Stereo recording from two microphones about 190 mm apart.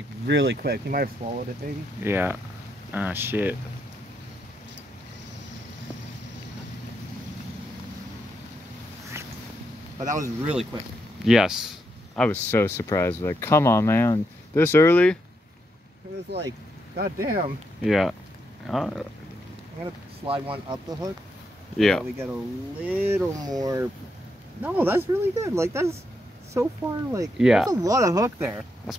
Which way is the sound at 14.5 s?
15° left (ahead or behind).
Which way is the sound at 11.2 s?
5° right (ahead or behind).